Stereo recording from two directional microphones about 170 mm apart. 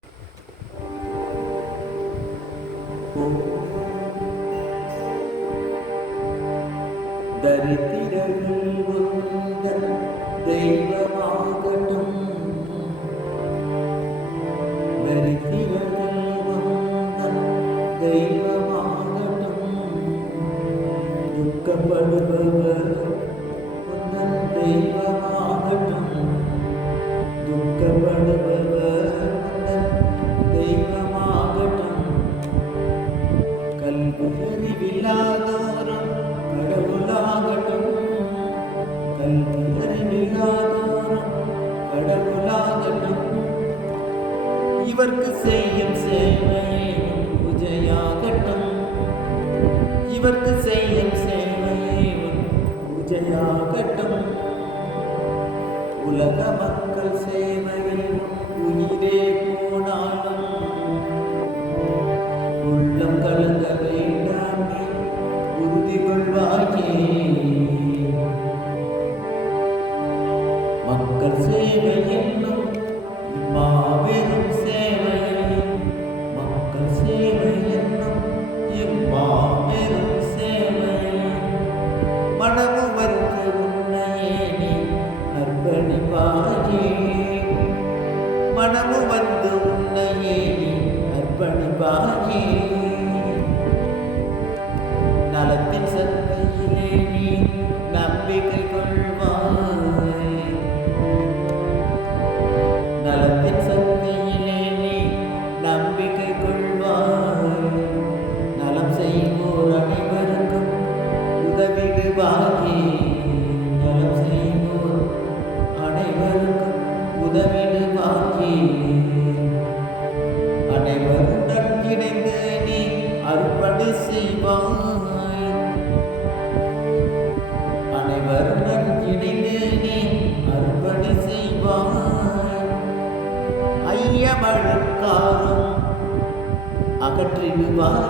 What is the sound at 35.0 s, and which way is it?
Music, 40° right (ahead or behind).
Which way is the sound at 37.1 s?
30° right (ahead or behind).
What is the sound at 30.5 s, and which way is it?
Music, 30° right (ahead or behind).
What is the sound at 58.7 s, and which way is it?
Music, 30° right (ahead or behind).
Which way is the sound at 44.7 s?
25° right (ahead or behind).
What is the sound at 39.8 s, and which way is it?
Music, 30° right (ahead or behind).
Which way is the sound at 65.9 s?
30° right (ahead or behind).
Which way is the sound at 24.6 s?
30° right (ahead or behind).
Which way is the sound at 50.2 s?
30° right (ahead or behind).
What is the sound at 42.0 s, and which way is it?
A capella, 30° right (ahead or behind).